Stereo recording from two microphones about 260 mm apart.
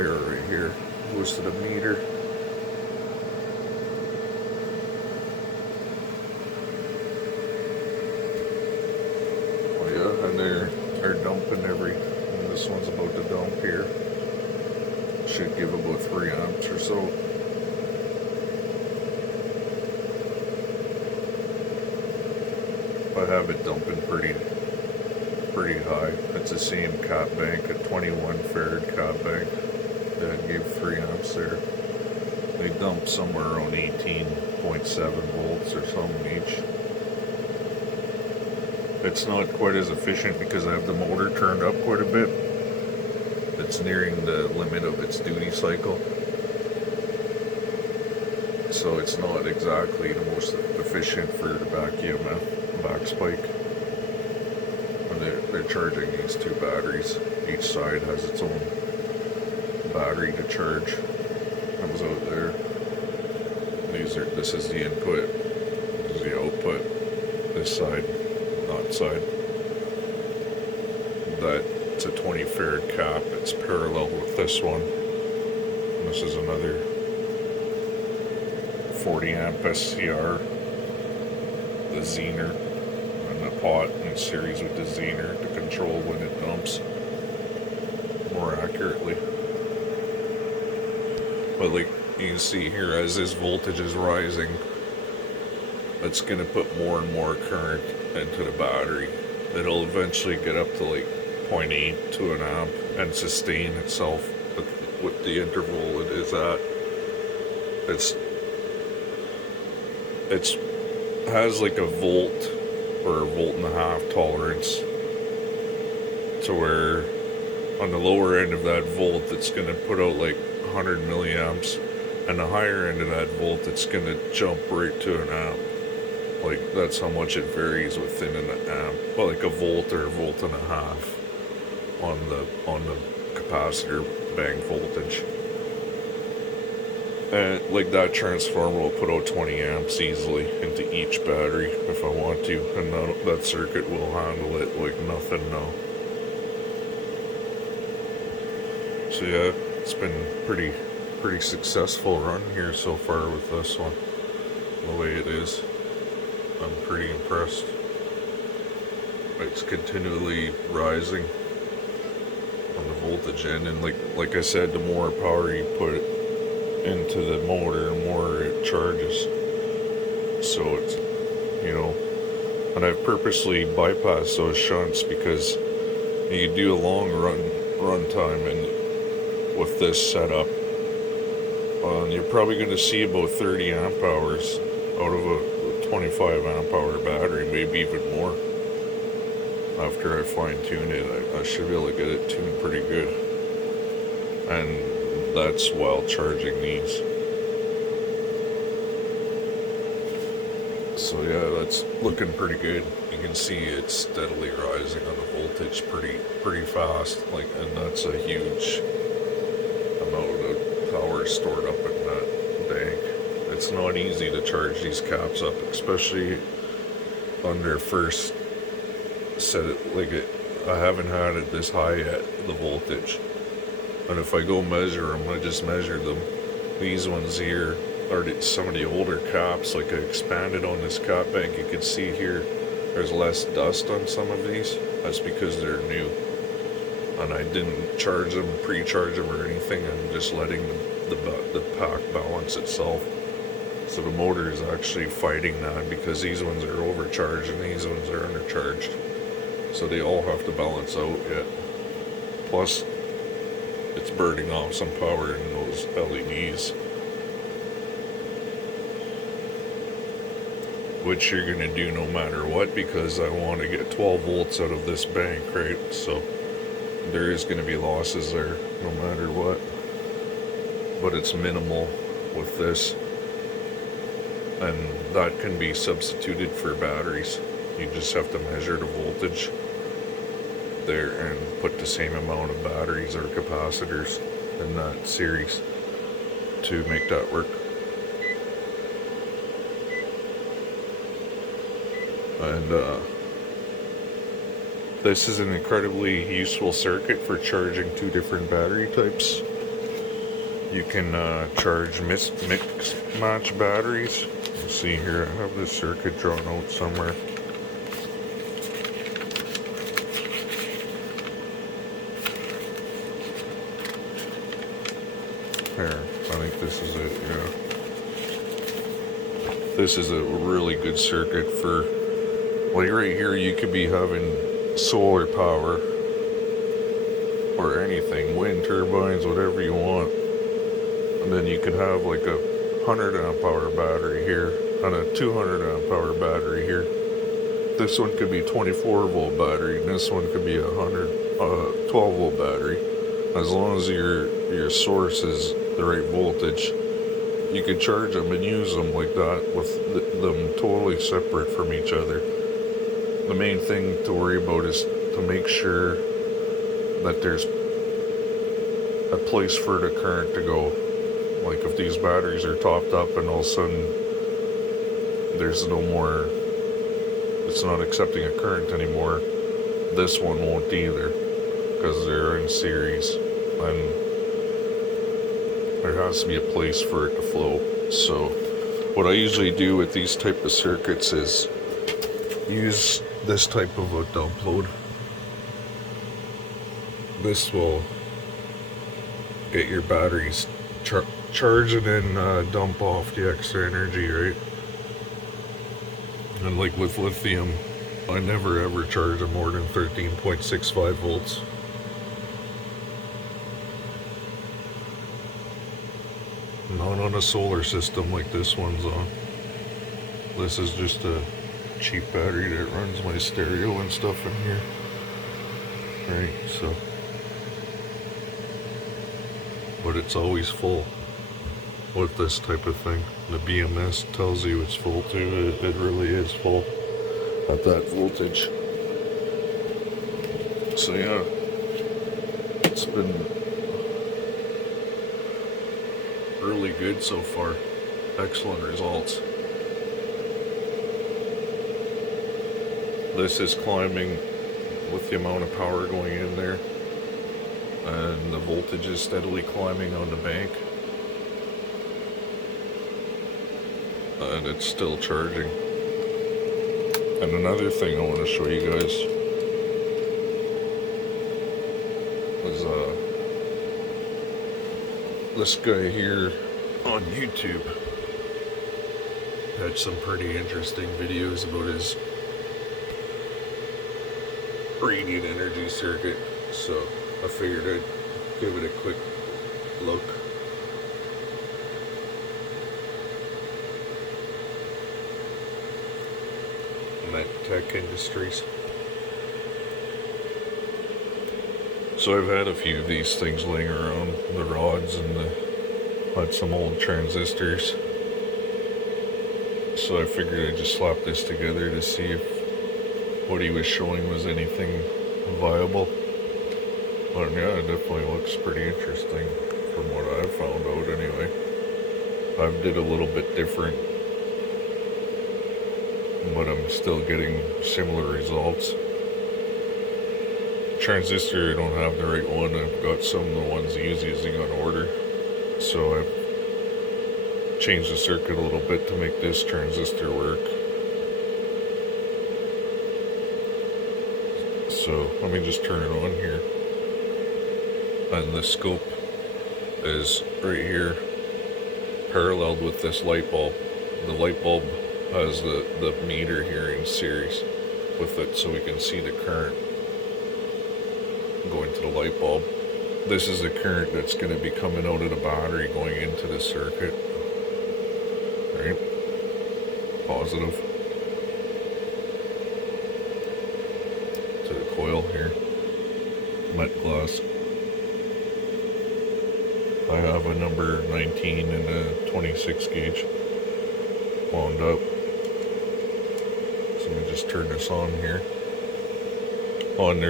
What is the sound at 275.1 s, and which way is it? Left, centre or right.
Speech, centre.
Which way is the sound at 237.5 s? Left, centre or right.
Centre.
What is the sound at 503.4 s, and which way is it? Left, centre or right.
Speech, centre.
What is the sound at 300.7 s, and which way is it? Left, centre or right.
Speech, centre.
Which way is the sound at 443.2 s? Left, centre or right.
Centre.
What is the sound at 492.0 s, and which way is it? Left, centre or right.
Speech, centre.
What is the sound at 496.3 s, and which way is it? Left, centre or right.
Speech, centre.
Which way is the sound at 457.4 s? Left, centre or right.
Centre.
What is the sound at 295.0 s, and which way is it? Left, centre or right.
Speech, centre.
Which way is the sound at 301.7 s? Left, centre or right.
Centre.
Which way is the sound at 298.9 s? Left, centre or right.
Left.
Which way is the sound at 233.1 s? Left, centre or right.
Centre.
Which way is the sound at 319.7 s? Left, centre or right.
Centre.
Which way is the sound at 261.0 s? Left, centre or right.
Centre.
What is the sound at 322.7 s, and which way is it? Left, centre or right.
Speech, centre.